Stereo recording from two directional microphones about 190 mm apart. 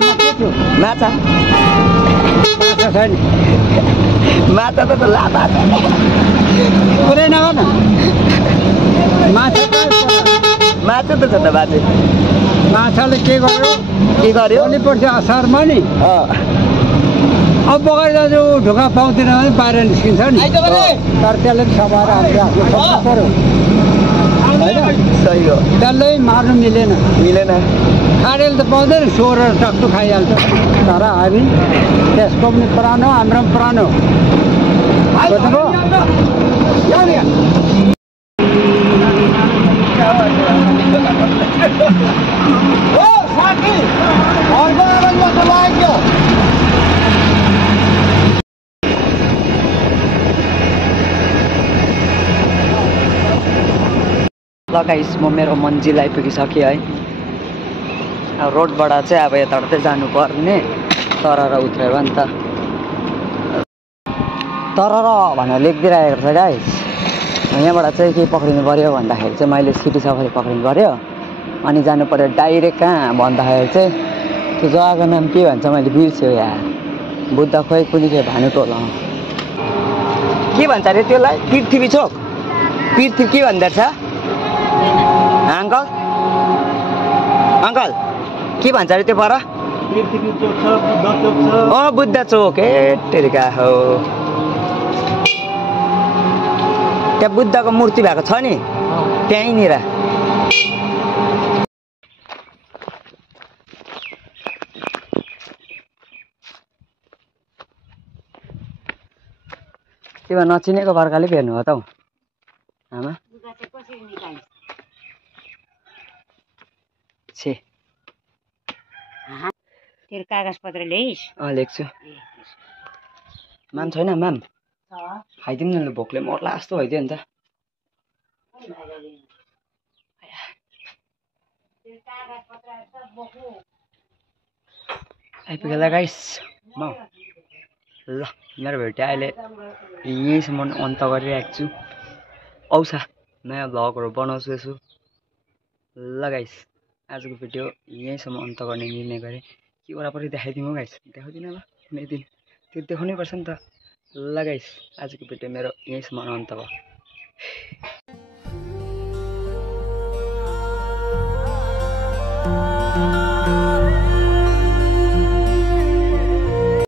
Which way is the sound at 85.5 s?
10° right (ahead or behind).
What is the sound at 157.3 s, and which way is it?
Gasp, centre (ahead or behind).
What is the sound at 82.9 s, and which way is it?
Speech, 10° right (ahead or behind).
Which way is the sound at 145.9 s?
Centre (ahead or behind).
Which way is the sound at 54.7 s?
5° right (ahead or behind).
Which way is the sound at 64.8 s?
10° right (ahead or behind).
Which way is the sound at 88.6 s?
15° right (ahead or behind).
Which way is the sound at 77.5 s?
15° right (ahead or behind).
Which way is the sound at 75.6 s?
15° right (ahead or behind).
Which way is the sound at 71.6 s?
10° right (ahead or behind).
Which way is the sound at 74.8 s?
30° right (ahead or behind).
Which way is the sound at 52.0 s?
55° right (ahead or behind).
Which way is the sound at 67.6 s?
10° right (ahead or behind).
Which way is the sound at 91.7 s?
10° right (ahead or behind).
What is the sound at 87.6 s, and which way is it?
Speech, 5° left (ahead or behind).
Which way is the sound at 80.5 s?
5° right (ahead or behind).